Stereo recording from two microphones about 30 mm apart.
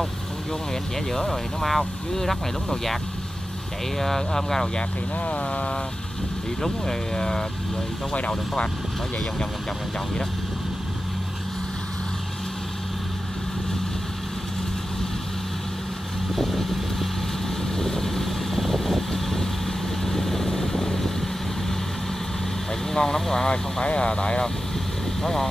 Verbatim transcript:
Con vuông thì anh chẻ giữa rồi thì nó mau, chứ đất này lúng đầu dạt, chạy ôm ra đầu dạt thì nó bị lúng rồi, rồi nó quay đầu được các bạn, nó vậy vòng vòng vòng vòng vòng vòng vậy đó. Này cũng ngon lắm các bạn ơi, không phải đại đâu, nó ngon.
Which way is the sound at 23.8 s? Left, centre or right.
Left.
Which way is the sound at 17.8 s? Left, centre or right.
Centre.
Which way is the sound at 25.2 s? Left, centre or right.
Centre.